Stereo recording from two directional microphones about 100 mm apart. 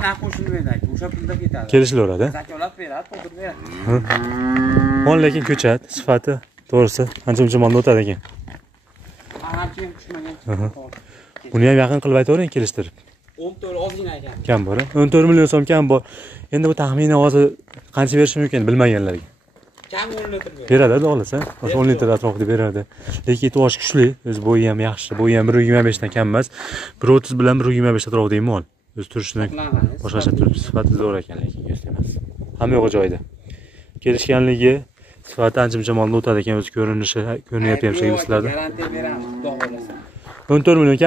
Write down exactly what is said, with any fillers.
narx qo'shilmaydi. O'sha pulda ketadi. Kelishilaveradi. Zakolab beradi, to'ldirib beradi. Mol lekin ko'chat, sifati to'g'risi ancha-muncha molda o'tadi ekan. Ancha ham tushmagan. Buni ham yaqin qilib aytavering, kelishtirib. o'n to'rt ozgina ekan. Kam bor, o'n to'rt million so'm kam bor. Endi bu taxminan hozir qancha berishi mumkin bilmaganlarga. Kam o'n litr beradi. Beradi, xohlasa. O'sha o'n litr atrofida beradi. Lekin e'tibosh kuchli, o'z bo'yi ham yaxshi. Bo'yi ham bir yigirma besh dan kam emas. bir o'ttiz bilan bir yigirma besh atrofidagi mol. O'z turishini boshqacha turib, sifati zo'r ekan, lekin yo'q emas. Hamma yo'q joyida. Kelishganligi, sifati ancha-muncha molda o'tadi ekan, o'z ko'rinishi, ko'rinyapti ham shekilli sizlarda. Garantiya beramiz, xudo xolasa. o'n to'rt million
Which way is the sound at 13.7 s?
85° left.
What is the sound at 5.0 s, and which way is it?
Speech, 5° right (ahead or behind).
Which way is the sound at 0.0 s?
20° left (ahead or behind).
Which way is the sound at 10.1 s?
10° left (ahead or behind).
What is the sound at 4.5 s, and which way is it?
Speech, 25° right (ahead or behind).